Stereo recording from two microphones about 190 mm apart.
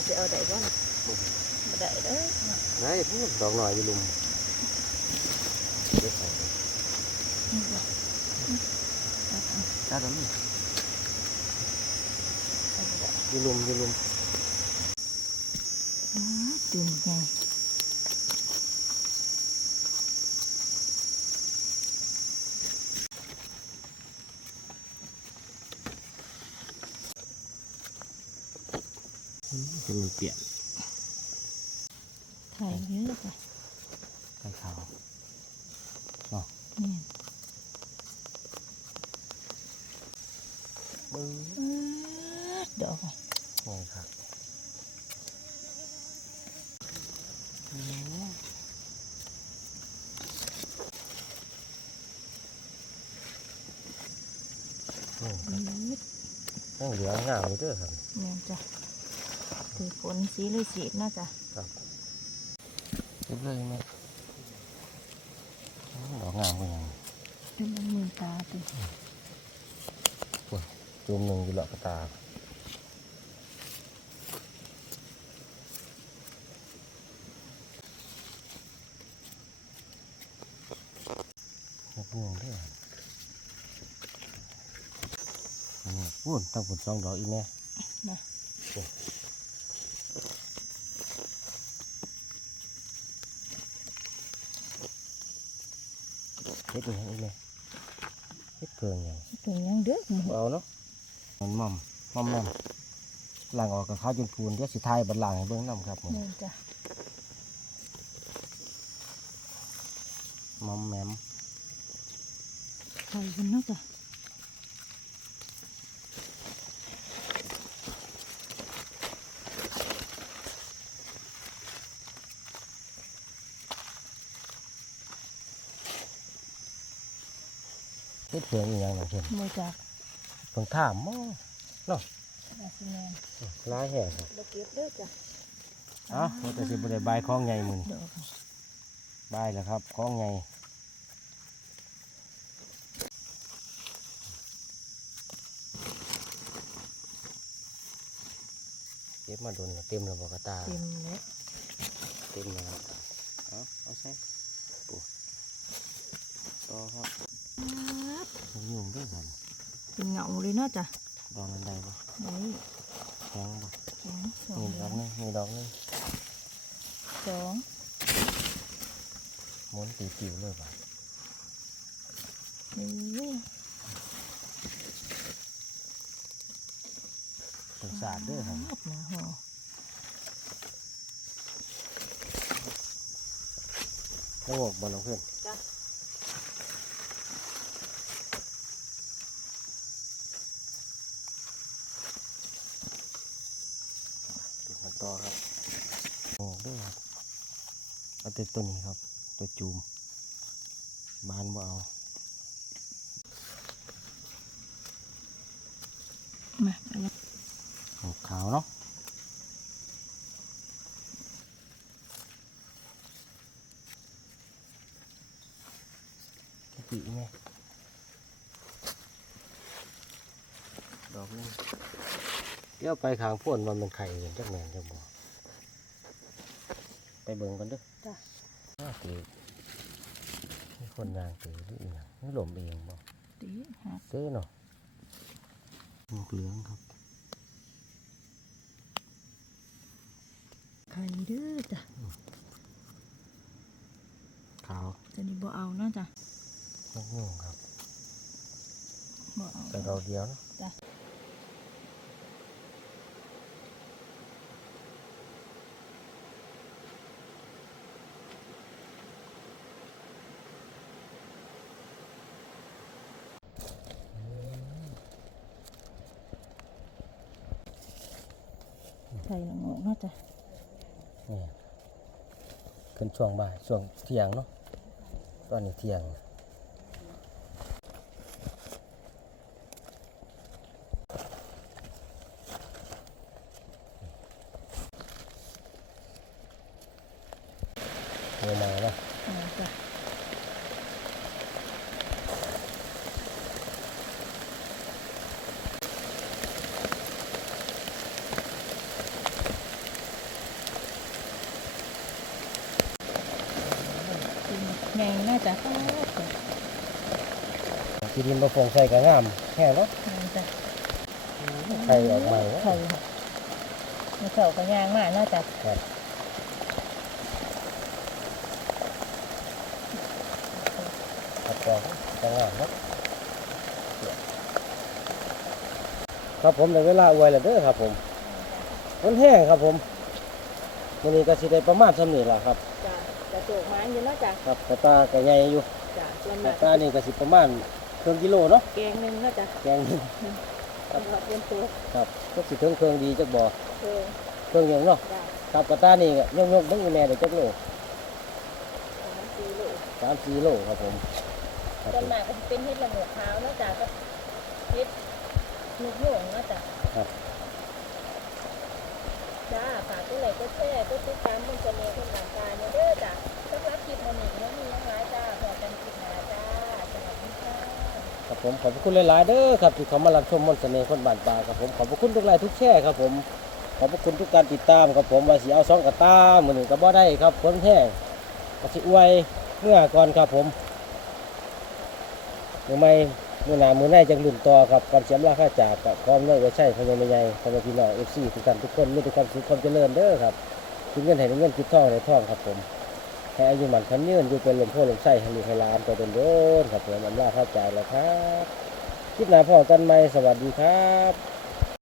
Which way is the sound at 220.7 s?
Centre (ahead or behind).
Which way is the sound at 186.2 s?
Centre (ahead or behind).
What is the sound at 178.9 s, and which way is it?
Speech, 15° left (ahead or behind).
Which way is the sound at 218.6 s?
20° right (ahead or behind).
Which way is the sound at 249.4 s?
10° left (ahead or behind).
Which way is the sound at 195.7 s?
50° left (ahead or behind).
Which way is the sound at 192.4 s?
25° left (ahead or behind).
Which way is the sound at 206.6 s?
Centre (ahead or behind).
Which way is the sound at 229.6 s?
55° right (ahead or behind).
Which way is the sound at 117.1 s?
35° left (ahead or behind).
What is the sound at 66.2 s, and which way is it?
Speech, 5° right (ahead or behind).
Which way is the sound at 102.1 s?
15° left (ahead or behind).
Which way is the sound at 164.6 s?
10° right (ahead or behind).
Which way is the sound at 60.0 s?
Centre (ahead or behind).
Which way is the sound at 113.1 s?
15° left (ahead or behind).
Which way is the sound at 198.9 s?
10° right (ahead or behind).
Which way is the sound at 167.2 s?
15° left (ahead or behind).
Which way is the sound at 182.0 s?
55° left (ahead or behind).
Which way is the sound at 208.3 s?
Centre (ahead or behind).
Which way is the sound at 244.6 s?
5° right (ahead or behind).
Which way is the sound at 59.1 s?
Centre (ahead or behind).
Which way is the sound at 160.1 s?
5° right (ahead or behind).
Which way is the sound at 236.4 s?
Centre (ahead or behind).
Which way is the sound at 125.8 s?
35° left (ahead or behind).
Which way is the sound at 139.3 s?
5° left (ahead or behind).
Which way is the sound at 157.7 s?
25° left (ahead or behind).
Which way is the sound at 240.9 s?
15° left (ahead or behind).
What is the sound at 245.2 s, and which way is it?
Speech, 10° left (ahead or behind).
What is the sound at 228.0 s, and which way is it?
Speech, 15° left (ahead or behind).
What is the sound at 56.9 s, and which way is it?
Speech, centre (ahead or behind).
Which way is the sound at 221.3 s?
15° right (ahead or behind).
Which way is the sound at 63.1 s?
Centre (ahead or behind).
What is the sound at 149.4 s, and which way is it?
Speech, 5° right (ahead or behind).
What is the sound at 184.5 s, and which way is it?
Speech, 5° right (ahead or behind).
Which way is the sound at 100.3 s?
Centre (ahead or behind).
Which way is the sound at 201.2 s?
5° right (ahead or behind).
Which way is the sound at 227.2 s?
10° right (ahead or behind).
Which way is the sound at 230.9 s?
10° right (ahead or behind).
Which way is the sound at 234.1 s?
10° right (ahead or behind).